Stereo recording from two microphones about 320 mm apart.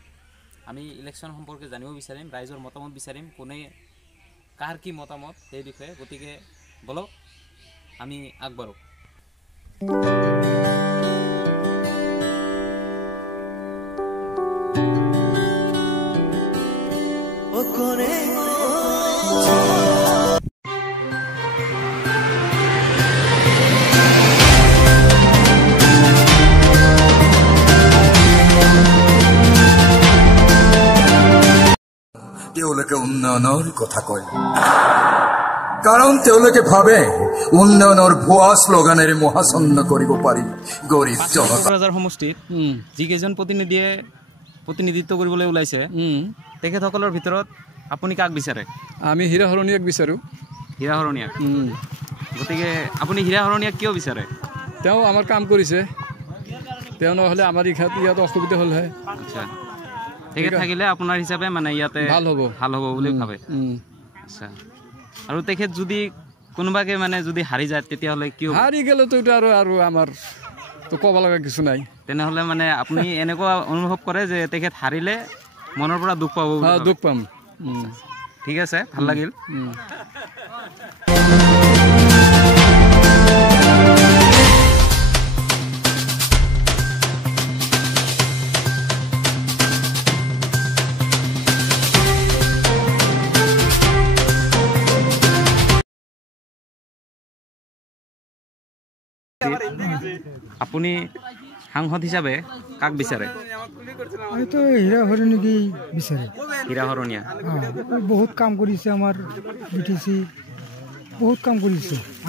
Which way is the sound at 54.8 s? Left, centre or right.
Right.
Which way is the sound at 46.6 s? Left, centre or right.
Centre.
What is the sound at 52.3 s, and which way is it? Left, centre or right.
Speech, centre.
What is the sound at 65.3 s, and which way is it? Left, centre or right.
Speech, centre.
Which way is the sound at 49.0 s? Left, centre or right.
Right.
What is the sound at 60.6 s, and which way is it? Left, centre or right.
Speech, centre.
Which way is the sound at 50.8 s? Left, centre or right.
Centre.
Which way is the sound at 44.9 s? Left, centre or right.
Centre.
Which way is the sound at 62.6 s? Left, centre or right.
Centre.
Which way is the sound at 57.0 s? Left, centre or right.
Right.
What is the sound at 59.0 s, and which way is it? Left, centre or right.
Speech, centre.